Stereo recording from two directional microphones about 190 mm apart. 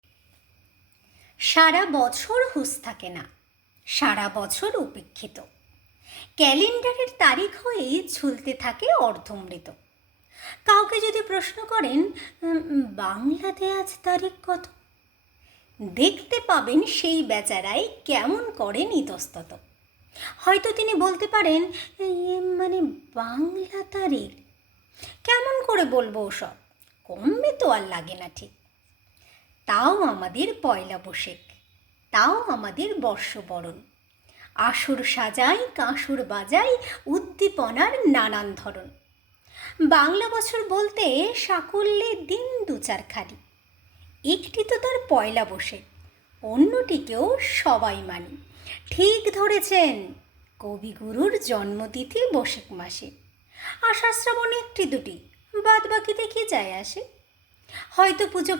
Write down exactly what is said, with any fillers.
সারা বছর হুঁশ থাকে না, সারা বছর উপেক্ষিত। ক্যালেন্ডারের তারিখ হয়েই ঝুলতে থাকে অর্ধমৃত। কাউকে যদি প্রশ্ন করেন বাংলাতে আজ তারিখ কত, দেখতে পাবেন সেই বেচারাই কেমন করেন ইতস্তত। হয়তো তিনি বলতে পারেন মানে বাংলা তারিখ কেমন করে বলবো, ওসব কমবে তো আর লাগে না ঠিক। তাও আমাদের পয়লা বৈশাখ, তাও আমাদের বর্ষবরণ। আসর সাজাই, কাঁসর বাজাই, উদ্দীপনার নানান ধরন। বাংলা বছর বলতে সাকল্যে দিন দু চার খালি। একটি তো তার পয়লা বৈশাখ, অন্যটিকেও সবাই মানি। ঠিক ধরেছেন, কবিগুরুর জন্মতিথি বৈশাখ মাসে। আষাঢ় শ্রাবণ একটি দুটি, বাদ বাকিতে কি যায় আসে। হয়তো পুজো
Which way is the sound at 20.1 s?
10° left (ahead or behind).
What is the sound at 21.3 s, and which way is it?
Speech, 10° left (ahead or behind).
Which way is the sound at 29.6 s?
10° left (ahead or behind).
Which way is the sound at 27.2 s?
15° left (ahead or behind).